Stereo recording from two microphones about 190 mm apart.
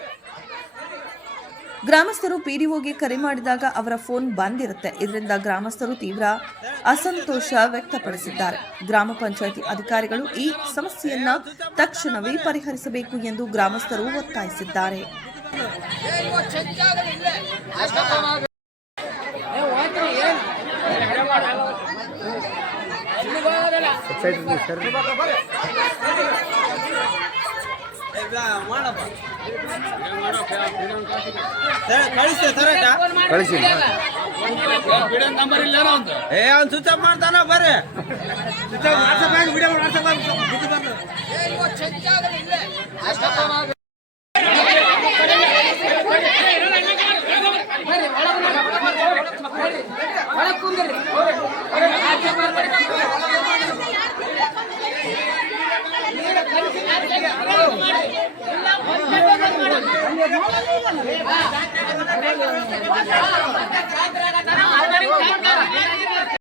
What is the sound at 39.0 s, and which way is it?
A man's voice, 70° left (ahead or behind).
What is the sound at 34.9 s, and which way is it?
Speech, 35° left (ahead or behind).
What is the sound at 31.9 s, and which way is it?
Speech, 35° right (ahead or behind).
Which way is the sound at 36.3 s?
55° right (ahead or behind).